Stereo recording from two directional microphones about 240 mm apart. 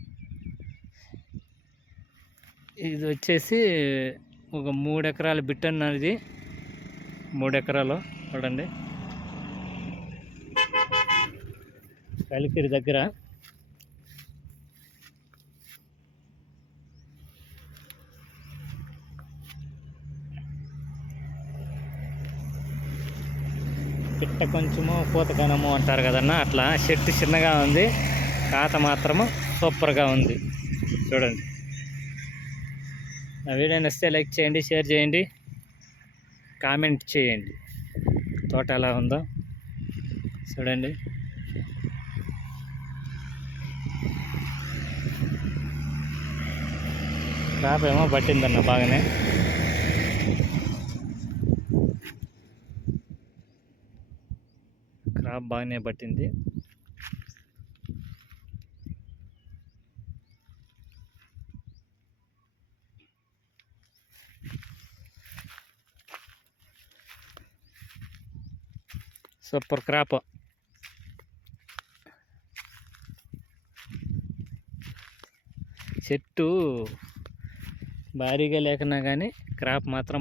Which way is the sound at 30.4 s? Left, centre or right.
Left.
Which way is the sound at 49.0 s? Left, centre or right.
Left.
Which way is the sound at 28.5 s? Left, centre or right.
Centre.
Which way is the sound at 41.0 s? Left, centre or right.
Left.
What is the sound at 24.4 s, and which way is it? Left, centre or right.
Speech, left.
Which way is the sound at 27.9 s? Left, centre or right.
Left.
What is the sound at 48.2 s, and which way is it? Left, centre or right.
Speech, left.